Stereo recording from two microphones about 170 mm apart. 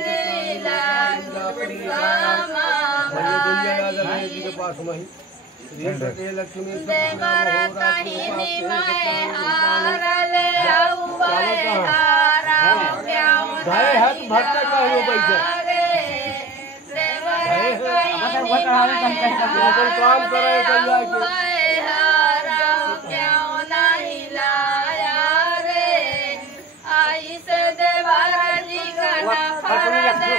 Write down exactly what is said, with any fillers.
लक्ष्मी ढाई हाथ भरते कहियो पैसा काम करे कहिया के क्यों नहीं लाया रे आई से देवारा जी का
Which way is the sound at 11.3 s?
10° left (ahead or behind).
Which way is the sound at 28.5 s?
10° left (ahead or behind).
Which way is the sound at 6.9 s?
15° left (ahead or behind).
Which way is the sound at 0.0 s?
15° left (ahead or behind).